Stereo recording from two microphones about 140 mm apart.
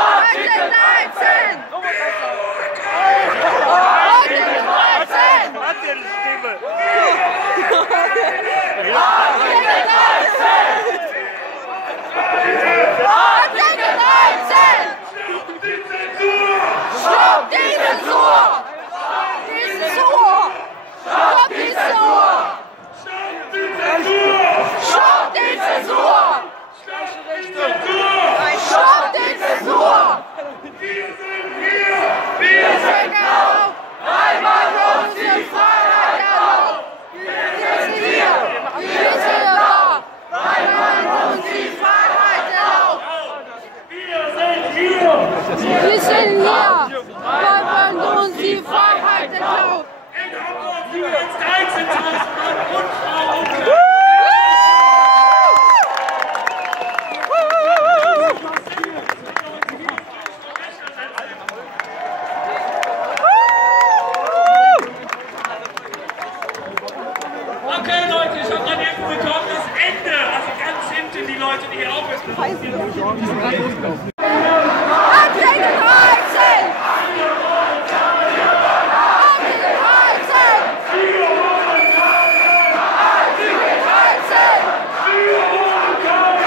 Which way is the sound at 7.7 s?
50° right (ahead or behind).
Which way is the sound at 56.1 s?
15° right (ahead or behind).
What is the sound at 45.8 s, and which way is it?
Speech, 30° right (ahead or behind).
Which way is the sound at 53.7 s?
10° right (ahead or behind).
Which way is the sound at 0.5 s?
65° right (ahead or behind).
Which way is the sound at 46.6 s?
25° right (ahead or behind).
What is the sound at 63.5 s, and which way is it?
Crowd, 10° right (ahead or behind).